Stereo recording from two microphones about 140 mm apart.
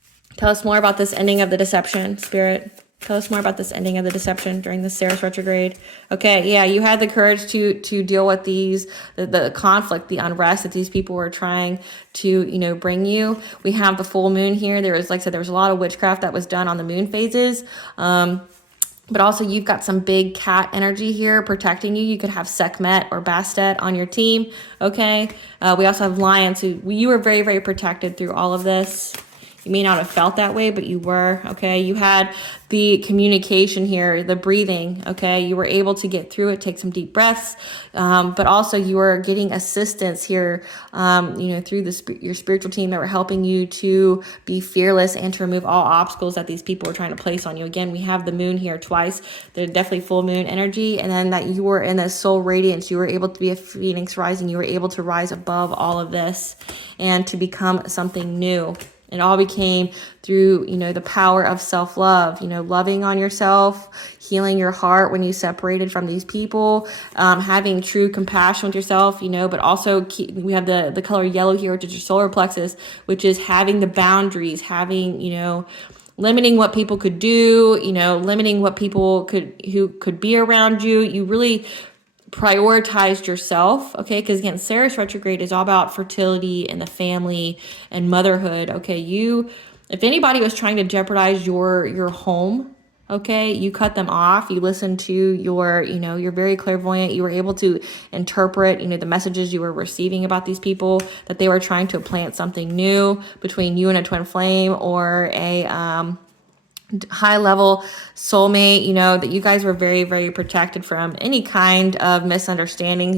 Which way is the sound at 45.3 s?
35° right (ahead or behind).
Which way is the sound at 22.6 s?
30° right (ahead or behind).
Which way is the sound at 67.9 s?
35° right (ahead or behind).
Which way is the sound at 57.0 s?
25° right (ahead or behind).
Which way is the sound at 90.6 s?
45° right (ahead or behind).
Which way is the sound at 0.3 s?
35° right (ahead or behind).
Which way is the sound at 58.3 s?
40° right (ahead or behind).